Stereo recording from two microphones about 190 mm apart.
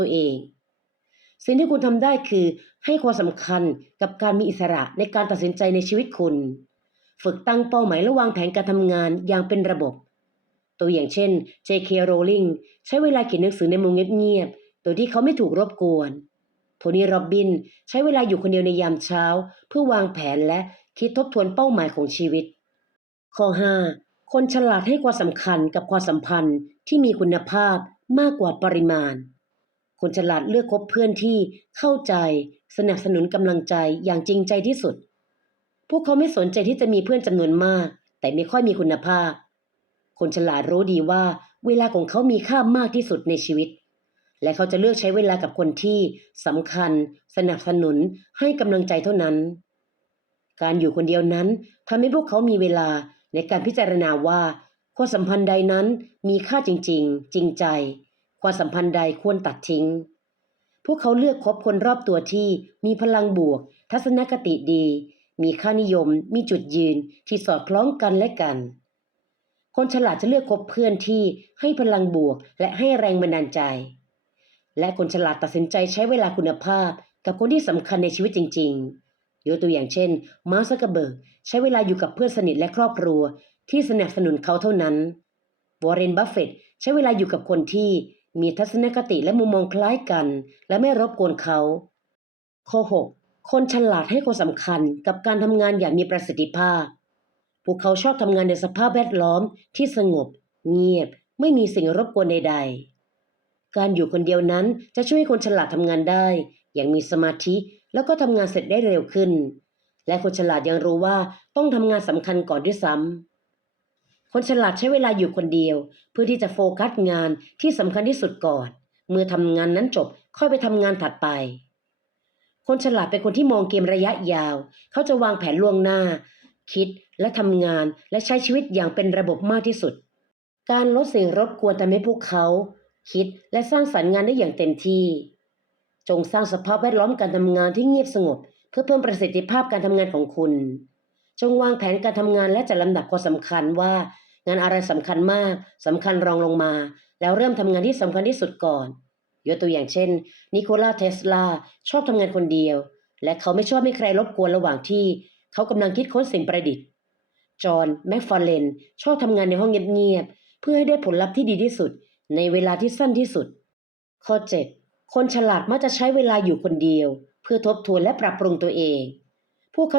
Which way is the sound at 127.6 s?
15° right (ahead or behind).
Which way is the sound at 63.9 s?
15° right (ahead or behind).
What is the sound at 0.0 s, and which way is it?
Speech, 20° right (ahead or behind).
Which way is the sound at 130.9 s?
15° right (ahead or behind).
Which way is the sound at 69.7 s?
15° right (ahead or behind).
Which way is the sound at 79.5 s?
15° right (ahead or behind).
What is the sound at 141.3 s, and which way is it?
Speech, 15° right (ahead or behind).